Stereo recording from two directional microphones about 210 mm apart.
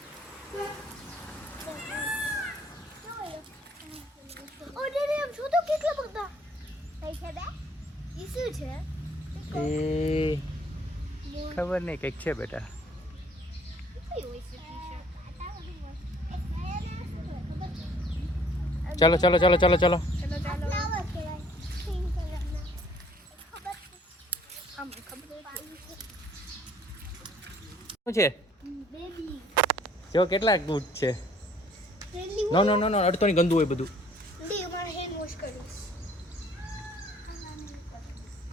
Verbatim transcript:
ઓ daddy એમ શું તો કેટલા બધા કઈ છે બે ઈ શું છે એ ખબર નહીં કઈક છે બેટા चलो चलो चलो चलो चलो जो કેટલા ગુડ છે નો નો નો નો અડતો ની ગંદુ હોય બધું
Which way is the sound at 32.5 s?
25° left (ahead or behind).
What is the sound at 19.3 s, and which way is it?
Speech, 20° left (ahead or behind).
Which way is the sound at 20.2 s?
10° left (ahead or behind).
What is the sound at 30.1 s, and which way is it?
Speech, 20° left (ahead or behind).